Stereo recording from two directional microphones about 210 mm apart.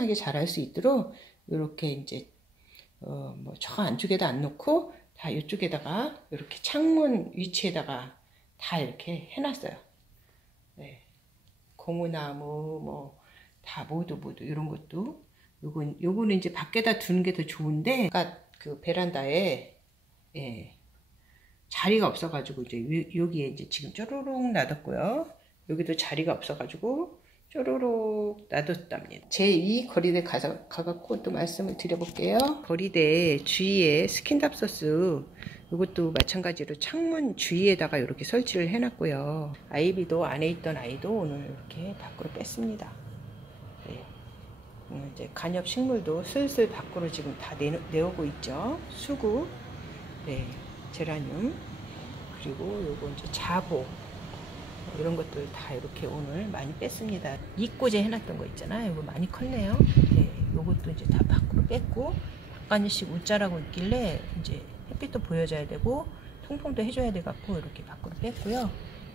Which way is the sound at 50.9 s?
5° left (ahead or behind).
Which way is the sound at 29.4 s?
15° left (ahead or behind).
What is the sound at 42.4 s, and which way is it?
Speech, 5° left (ahead or behind).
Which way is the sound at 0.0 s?
15° left (ahead or behind).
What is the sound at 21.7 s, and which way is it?
Speech, 5° left (ahead or behind).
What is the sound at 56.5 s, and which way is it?
A woman's voice, 5° left (ahead or behind).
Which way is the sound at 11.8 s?
Centre (ahead or behind).